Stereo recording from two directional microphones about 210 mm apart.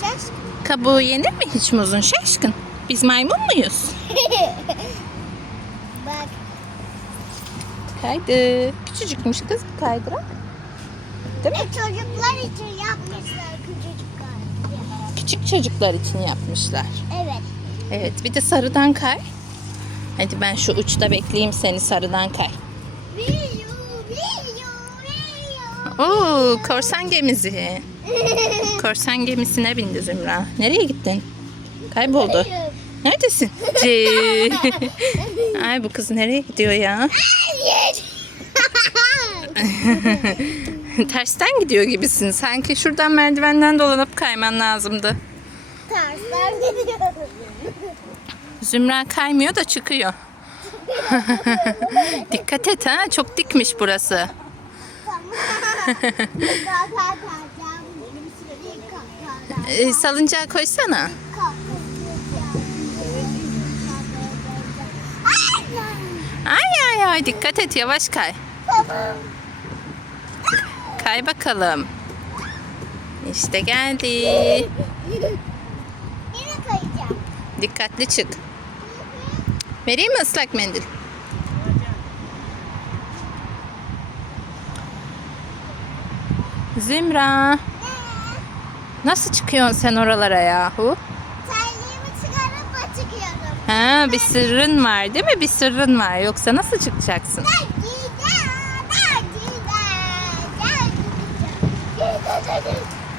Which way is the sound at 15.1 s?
30° right (ahead or behind).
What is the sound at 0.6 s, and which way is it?
Speech, 15° right (ahead or behind).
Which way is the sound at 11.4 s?
15° right (ahead or behind).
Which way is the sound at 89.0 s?
5° left (ahead or behind).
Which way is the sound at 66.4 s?
Centre (ahead or behind).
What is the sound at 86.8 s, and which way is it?
Speech, 10° left (ahead or behind).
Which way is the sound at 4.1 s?
10° right (ahead or behind).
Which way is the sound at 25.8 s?
5° left (ahead or behind).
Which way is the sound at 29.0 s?
Centre (ahead or behind).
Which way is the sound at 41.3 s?
5° right (ahead or behind).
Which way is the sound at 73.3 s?
5° right (ahead or behind).